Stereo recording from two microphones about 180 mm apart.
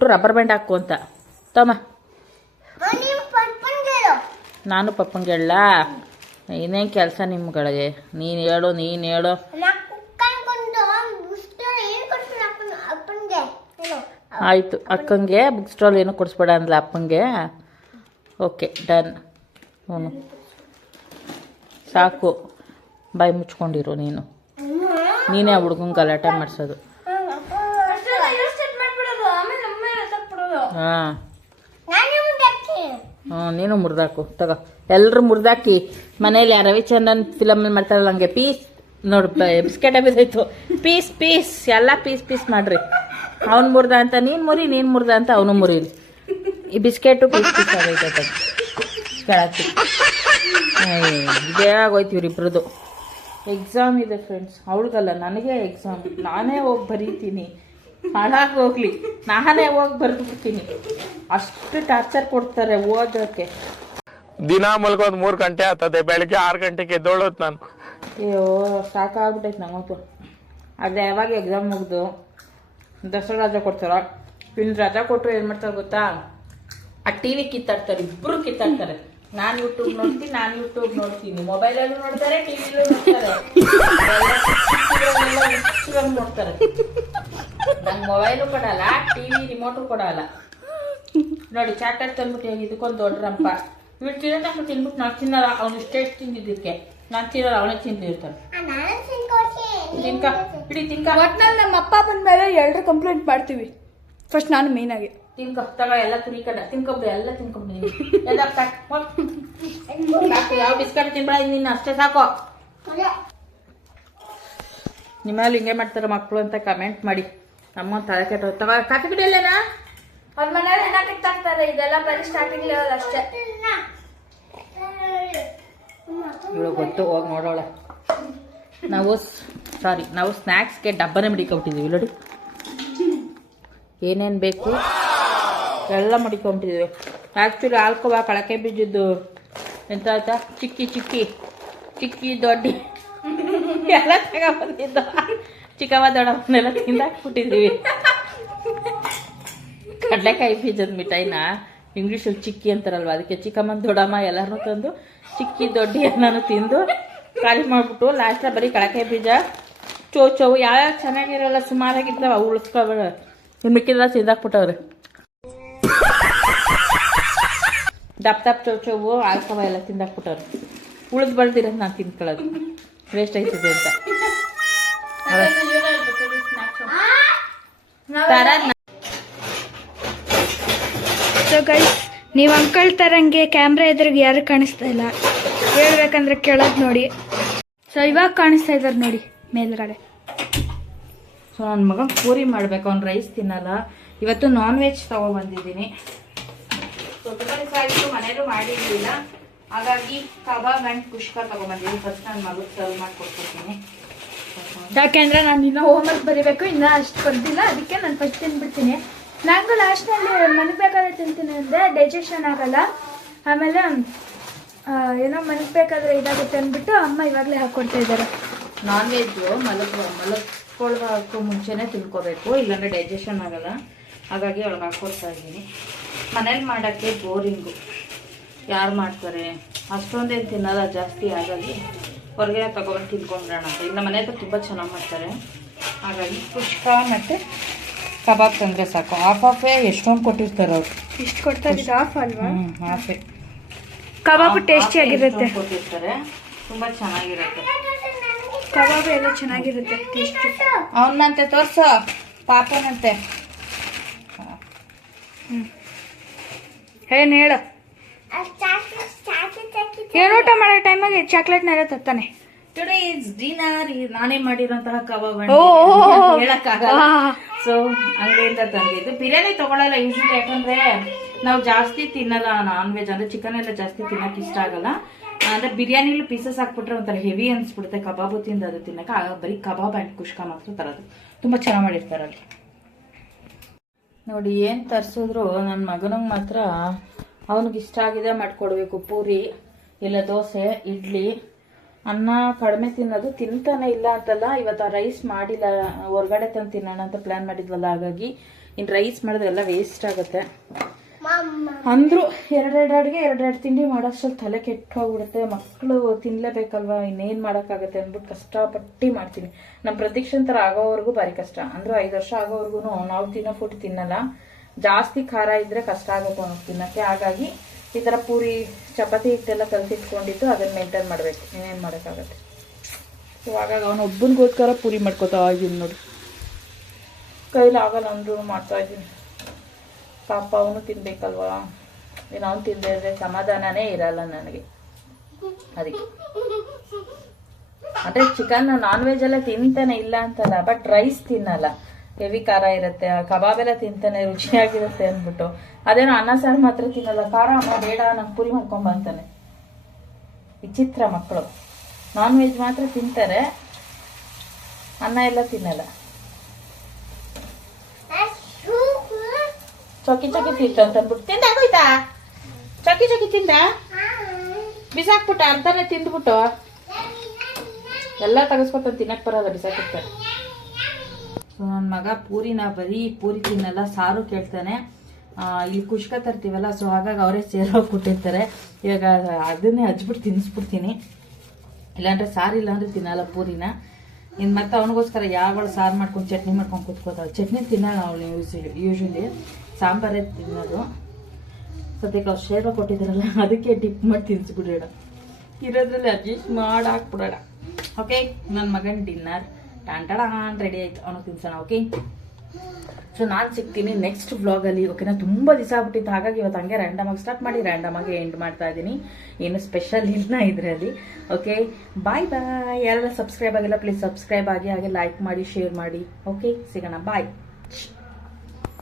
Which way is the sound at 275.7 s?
5° right (ahead or behind).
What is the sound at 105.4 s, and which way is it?
A woman's voice, 10° left (ahead or behind).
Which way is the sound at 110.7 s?
10° right (ahead or behind).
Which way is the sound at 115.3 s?
15° right (ahead or behind).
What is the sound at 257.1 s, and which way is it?
A woman's voice, 10° right (ahead or behind).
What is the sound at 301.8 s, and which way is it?
A woman's voice, 20° right (ahead or behind).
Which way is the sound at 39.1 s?
Centre (ahead or behind).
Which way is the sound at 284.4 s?
10° left (ahead or behind).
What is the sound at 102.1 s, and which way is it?
A woman's voice, 15° left (ahead or behind).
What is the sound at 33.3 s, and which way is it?
Speech, 5° right (ahead or behind).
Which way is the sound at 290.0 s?
25° right (ahead or behind).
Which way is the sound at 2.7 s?
15° right (ahead or behind).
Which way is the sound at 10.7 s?
20° right (ahead or behind).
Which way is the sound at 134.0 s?
20° left (ahead or behind).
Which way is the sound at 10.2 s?
10° right (ahead or behind).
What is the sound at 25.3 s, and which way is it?
Speech, 10° left (ahead or behind).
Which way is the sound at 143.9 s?
5° right (ahead or behind).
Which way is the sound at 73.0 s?
15° right (ahead or behind).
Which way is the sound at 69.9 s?
20° right (ahead or behind).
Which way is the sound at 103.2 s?
Centre (ahead or behind).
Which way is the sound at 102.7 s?
20° left (ahead or behind).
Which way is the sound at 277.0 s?
10° right (ahead or behind).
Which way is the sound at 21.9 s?
5° left (ahead or behind).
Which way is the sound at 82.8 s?
50° left (ahead or behind).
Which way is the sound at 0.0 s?
15° left (ahead or behind).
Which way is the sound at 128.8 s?
10° left (ahead or behind).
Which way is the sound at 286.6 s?
25° left (ahead or behind).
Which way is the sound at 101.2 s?
65° right (ahead or behind).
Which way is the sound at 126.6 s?
10° right (ahead or behind).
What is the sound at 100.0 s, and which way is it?
A woman's voice, centre (ahead or behind).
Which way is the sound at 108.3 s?
15° left (ahead or behind).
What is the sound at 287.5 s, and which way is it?
A woman's voice, 20° right (ahead or behind).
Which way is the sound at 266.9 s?
Centre (ahead or behind).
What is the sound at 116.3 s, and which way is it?
A woman's voice, 5° right (ahead or behind).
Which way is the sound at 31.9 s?
15° right (ahead or behind).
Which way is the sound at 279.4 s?
15° right (ahead or behind).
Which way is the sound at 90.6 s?
20° right (ahead or behind).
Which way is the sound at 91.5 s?
5° left (ahead or behind).